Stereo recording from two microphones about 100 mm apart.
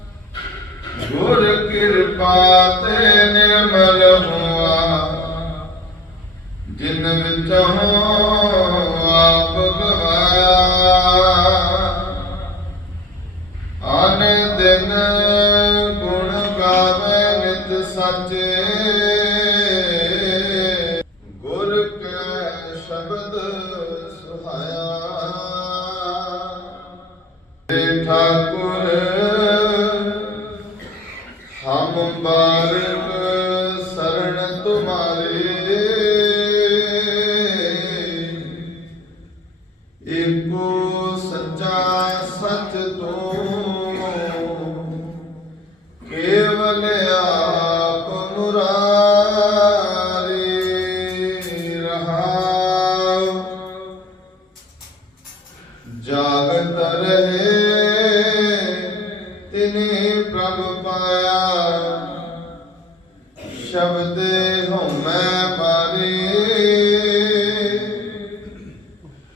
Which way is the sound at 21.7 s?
25° left (ahead or behind).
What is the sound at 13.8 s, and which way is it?
Mantra, 35° left (ahead or behind).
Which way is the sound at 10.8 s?
30° left (ahead or behind).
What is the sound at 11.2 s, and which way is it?
Music, 20° left (ahead or behind).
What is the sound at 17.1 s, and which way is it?
Mantra, 30° left (ahead or behind).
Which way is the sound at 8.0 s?
15° left (ahead or behind).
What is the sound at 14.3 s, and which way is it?
Music, 25° left (ahead or behind).